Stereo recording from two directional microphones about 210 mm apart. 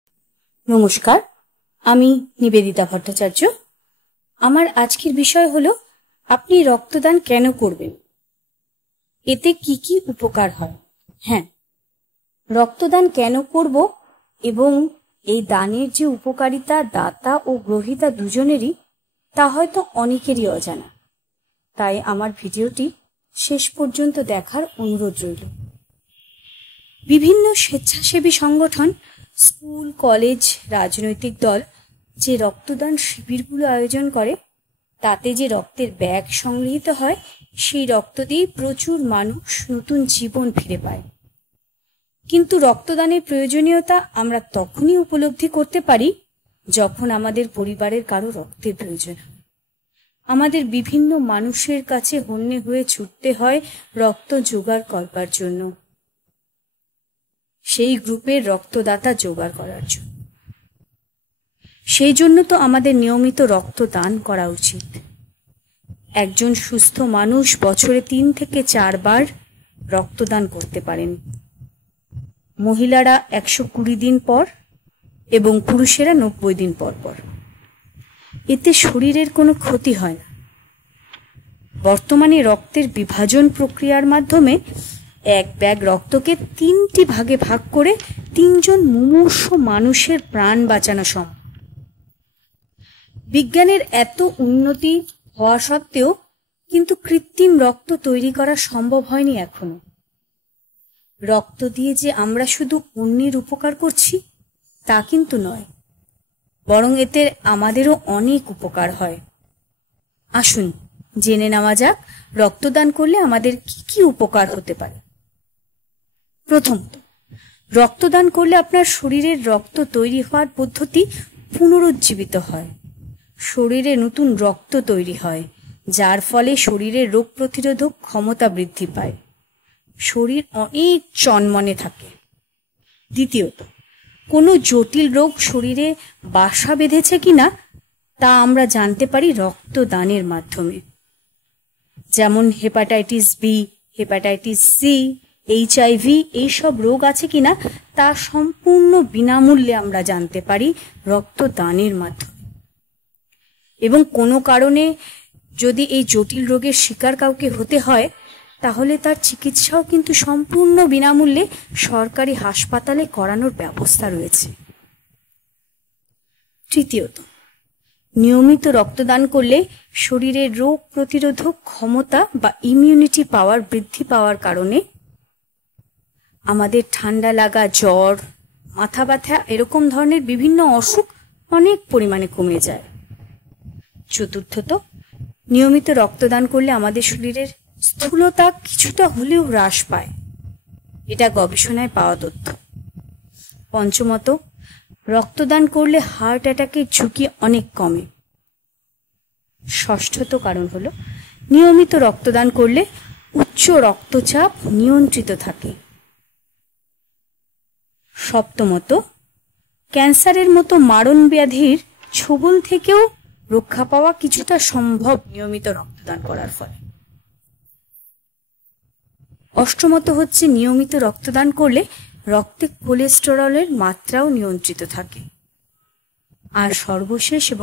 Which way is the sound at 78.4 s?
45° left (ahead or behind).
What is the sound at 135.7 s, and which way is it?
Speech, 35° left (ahead or behind).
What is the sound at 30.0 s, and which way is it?
A woman's voice, 30° left (ahead or behind).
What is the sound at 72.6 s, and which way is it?
A woman's voice, 45° left (ahead or behind).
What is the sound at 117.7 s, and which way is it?
A woman's voice, 60° left (ahead or behind).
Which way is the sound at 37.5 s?
30° left (ahead or behind).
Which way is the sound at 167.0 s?
45° left (ahead or behind).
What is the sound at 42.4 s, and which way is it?
A woman's voice, 50° left (ahead or behind).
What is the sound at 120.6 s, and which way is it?
Speech, 65° left (ahead or behind).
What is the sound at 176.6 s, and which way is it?
Speech, 30° left (ahead or behind).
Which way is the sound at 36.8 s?
45° left (ahead or behind).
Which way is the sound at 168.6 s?
35° left (ahead or behind).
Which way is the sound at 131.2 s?
50° left (ahead or behind).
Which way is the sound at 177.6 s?
65° left (ahead or behind).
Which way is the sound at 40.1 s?
30° left (ahead or behind).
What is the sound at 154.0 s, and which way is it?
A woman's voice, 55° left (ahead or behind).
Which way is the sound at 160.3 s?
50° left (ahead or behind).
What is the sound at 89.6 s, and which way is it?
A woman's voice, 40° left (ahead or behind).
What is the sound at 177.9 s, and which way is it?
A woman's voice, 40° left (ahead or behind).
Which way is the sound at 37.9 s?
50° left (ahead or behind).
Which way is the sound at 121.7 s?
50° left (ahead or behind).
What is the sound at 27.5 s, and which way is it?
A woman's voice, 30° left (ahead or behind).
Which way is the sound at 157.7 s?
40° left (ahead or behind).